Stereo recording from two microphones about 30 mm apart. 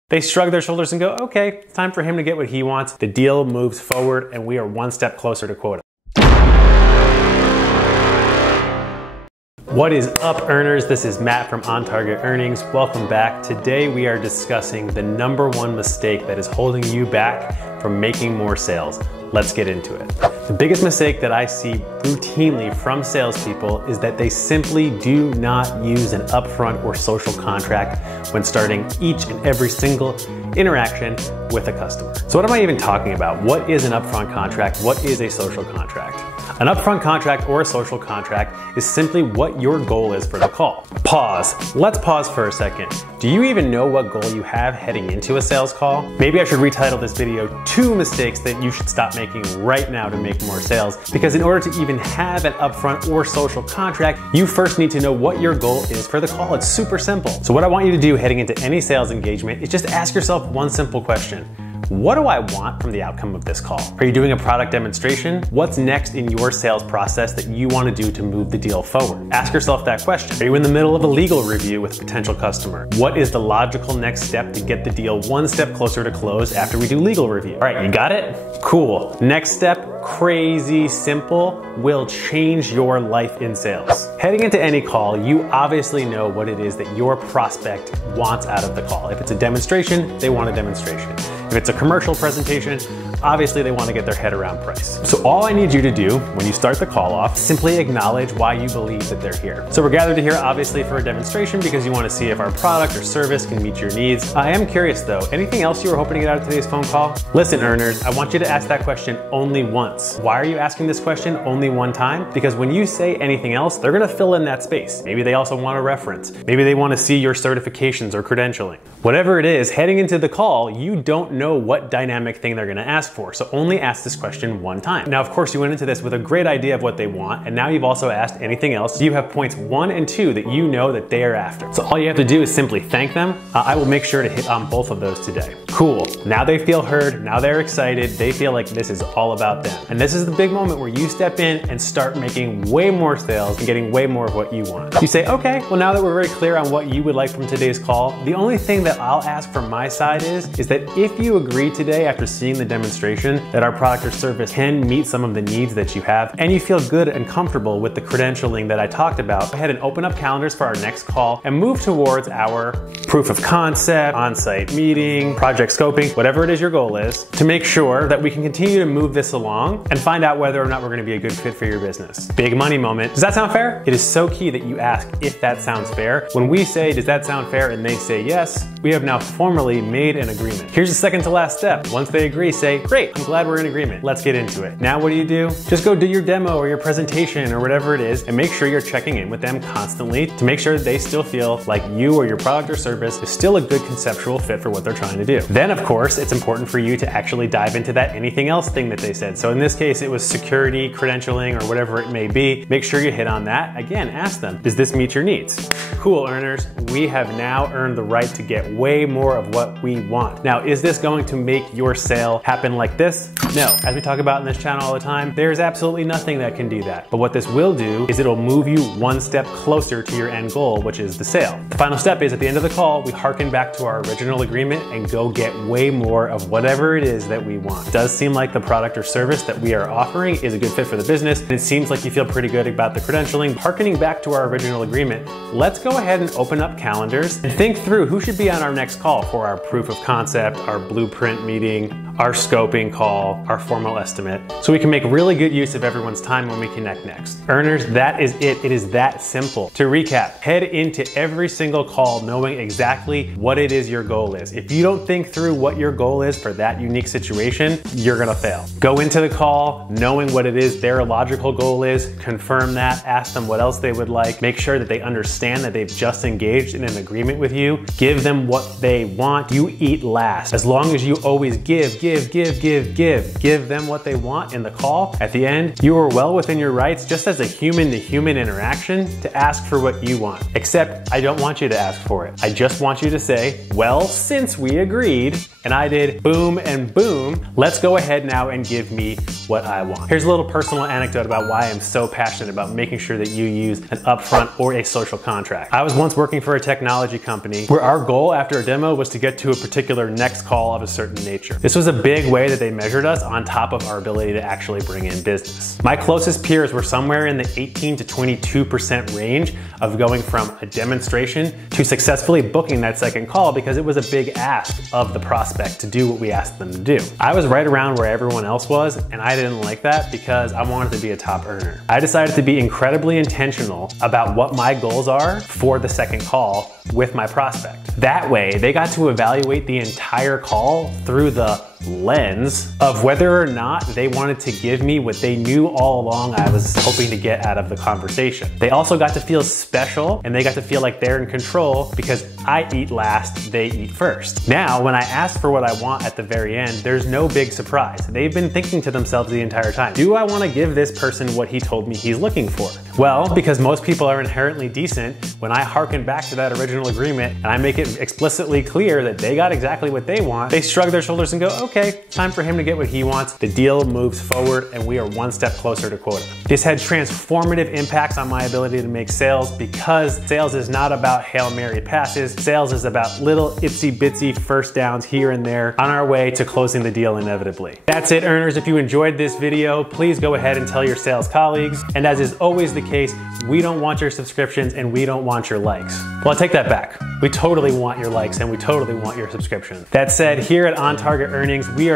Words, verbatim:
They shrug their shoulders and go, okay, time for him to get what he wants. The deal moves forward and we are one step closer to quota. What is up, earners? This is Matt from On Target Earnings. Welcome back. Today we are discussing the number one mistake that is holding you back from making more sales. Let's get into it. The biggest mistake that I see routinely from salespeople is that they simply do not use an upfront or social contract when starting each and every single interaction with a customer. So what am I even talking about? What is an upfront contract? What is a social contract? An upfront contract or a social contract is simply what your goal is for the call. Pause. Let's pause for a second. Do you even know what goal you have heading into a sales call? Maybe I should retitle this video, Two Mistakes That You Should Stop Making Right Now to Make More Sales, because in order to even have an upfront or social contract, you first need to know what your goal is for the call. It's super simple. So what I want you to do heading into any sales engagement is just ask yourself one simple question. What do I want from the outcome of this call? Are you doing a product demonstration? What's next in your sales process that you want to do to move the deal forward? Ask yourself that question. Are you in the middle of a legal review with a potential customer? What is the logical next step to get the deal one step closer to close after we do legal review? All right, you got it? Cool. Next step, crazy simple, will change your life in sales. Heading into any call, you obviously know what it is that your prospect wants out of the call. If it's a demonstration, they want a demonstration. If it's a commercial presentation, obviously they want to get their head around price. So all I need you to do when you start the call off, simply acknowledge why you believe that they're here. So we're gathered here obviously for a demonstration because you want to see if our product or service can meet your needs. I am curious though, anything else you were hoping to get out of today's phone call? Listen, earners, I want you to ask that question only once. Why are you asking this question only one time? Because when you say anything else, they're going to fill in that space. Maybe they also want a reference. Maybe they want to see your certifications or credentialing. Whatever it is, heading into the call, you don't know what dynamic thing they're going to ask for. So only ask this question one time. Now, of course, you went into this with a great idea of what they want, and now you've also asked anything else. So you have points one and two that you know that they are after. So all you have to do is simply thank them. Uh, I will make sure to hit on both of those today. Cool. Now they feel heard. Now they're excited. They feel like this is all about them. And this is the big moment where you step in and start making way more sales and getting way more of what you want. You say, okay, well, now that we're very clear on what you would like from today's call, the only thing that I'll ask from my side is, is that if you agree today after seeing the demonstration that our product or service can meet some of the needs that you have, and you feel good and comfortable with the credentialing that I talked about, go ahead and open up calendars for our next call and move towards our proof of concept, on-site meeting, project scoping, whatever it is your goal is, to make sure that we can continue to move this along and find out whether or not we're going to be a good fit for your business. Big money moment. Does that sound fair? It is so key that you ask if that sounds fair. When we say, does that sound fair? And they say yes, we have now formally made an agreement. Here's the second to last step. Once they agree, say, great, I'm glad we're in agreement. Let's get into it. Now what do you do? Just go do your demo or your presentation or whatever it is and make sure you're checking in with them constantly to make sure they still feel like you or your product or service is still a good conceptual fit for what they're trying to do. Then of course, it's important for you to actually dive into that anything else thing that they said. So in this case, it was security, credentialing, or whatever it may be. Make sure you hit on that. Again, ask them, does this meet your needs? Cool earners, we have now earned the right to get way more of what we want. Now, is this going to make your sale happen like this? No. As we talk about in this channel all the time, there's absolutely nothing that can do that. But what this will do is it'll move you one step closer to your end goal, which is the sale. The final step is at the end of the call, we harken back to our original agreement and go get way more of whatever it is that we want. It does seem like the product or service that we are offering is a good fit for the business, and it seems like you feel pretty good about the credentialing. Harkening back to our original agreement, let's go ahead and open up calendars and think through who should be on our next call for our proof of concept, our blueprint meeting, our scoping call, our formal estimate, so we can make really good use of everyone's time when we connect next. Earners, that is it. It is that simple. To recap, head into every single call knowing exactly what it is your goal is. If you don't think through what your goal is for that unique situation, you're gonna fail. Go into the call knowing what it is their logical goal is, confirm that, ask them what else they would like, make sure that they understand that they've just engaged in an agreement with you, give them what they want, you eat last. As long as you always give, give, give, give, give, give them what they want in the call, at the end, you are well within your rights just as a human to human interaction to ask for what you want. Except I don't want you to ask for it. I just want you to say, well, since we agreed, and I did boom and boom, let's go ahead now and give me what I want. Here's a little personal anecdote about why I'm so passionate about making sure that you use an upfront or a social contract. I was once working for a technology company where our goal after a demo was to get to a particular next call of a certain nature. This was a big way that they measured us on top of our ability to actually bring in business. My closest peers were somewhere in the eighteen to twenty-two percent range of going from a demonstration to successfully booking that second call because it was a big ask of the prospect to do what we asked them to do. I was right around where everyone else was, and I didn't like that because I wanted to be a top earner. I decided to be incredibly intentional about what my goals are for the second call with my prospect. That way, they got to evaluate the entire call through the lens of whether or not they wanted to give me what they knew all along I was hoping to get out of the conversation. They also got to feel special, and they got to feel like they're in control because I eat last, they eat first. Now, when I ask for what I want at the very end, there's no big surprise. They've been thinking to themselves the entire time, do I want to give this person what he told me he's looking for? Well, because most people are inherently decent, when I harken back to that original agreement and I make it explicitly clear that they got exactly what they want, they shrug their shoulders and go, okay, time for him to get what he wants. The deal moves forward and we are one step closer to quota. This had transformative impacts on my ability to make sales because sales is not about Hail Mary passes. Sales is about little itsy bitsy first downs here and there on our way to closing the deal inevitably. That's it, earners. If you enjoyed this video, please go ahead and tell your sales colleagues. And as is always the case, we don't want your subscriptions and we don't want your likes. Well, I take that back. We totally want your likes and we totally want your subscriptions. That said, here at On Target Earnings, we are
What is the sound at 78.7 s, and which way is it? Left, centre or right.
Speech, right.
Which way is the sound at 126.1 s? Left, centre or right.
Right.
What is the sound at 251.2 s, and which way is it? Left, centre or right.
Speech, right.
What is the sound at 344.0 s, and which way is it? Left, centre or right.
Speech, centre.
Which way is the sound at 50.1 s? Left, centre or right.
Centre.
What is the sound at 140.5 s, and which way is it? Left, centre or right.
Speech, centre.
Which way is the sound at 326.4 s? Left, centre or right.
Centre.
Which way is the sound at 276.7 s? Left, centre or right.
Right.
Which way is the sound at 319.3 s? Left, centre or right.
Centre.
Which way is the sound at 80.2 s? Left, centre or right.
Centre.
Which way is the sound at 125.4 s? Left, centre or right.
Right.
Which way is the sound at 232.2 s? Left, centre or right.
Right.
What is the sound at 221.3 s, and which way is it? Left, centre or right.
Speech, right.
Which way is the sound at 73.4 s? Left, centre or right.
Right.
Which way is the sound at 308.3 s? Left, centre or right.
Right.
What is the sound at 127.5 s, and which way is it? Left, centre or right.
Speech, right.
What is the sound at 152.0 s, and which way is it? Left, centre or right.
Speech, centre.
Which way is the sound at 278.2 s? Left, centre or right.
Right.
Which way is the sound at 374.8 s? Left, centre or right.
Right.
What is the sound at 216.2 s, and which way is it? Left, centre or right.
Speech, right.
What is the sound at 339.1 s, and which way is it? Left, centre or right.
Speech, centre.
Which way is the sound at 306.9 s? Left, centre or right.
Right.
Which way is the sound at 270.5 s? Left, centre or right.
Right.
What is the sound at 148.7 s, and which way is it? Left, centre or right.
Speech, centre.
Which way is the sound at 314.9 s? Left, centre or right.
Right.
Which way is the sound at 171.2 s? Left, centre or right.
Centre.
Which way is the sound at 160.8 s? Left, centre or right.
Centre.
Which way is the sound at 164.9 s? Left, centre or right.
Centre.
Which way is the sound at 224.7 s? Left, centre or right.
Centre.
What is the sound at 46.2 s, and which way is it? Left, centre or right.
Speech, right.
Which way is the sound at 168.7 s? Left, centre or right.
Centre.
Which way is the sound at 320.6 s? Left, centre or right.
Centre.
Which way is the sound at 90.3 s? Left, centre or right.
Right.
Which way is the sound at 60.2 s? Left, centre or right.
Right.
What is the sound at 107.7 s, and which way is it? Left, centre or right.
Speech, centre.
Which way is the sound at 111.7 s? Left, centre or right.
Right.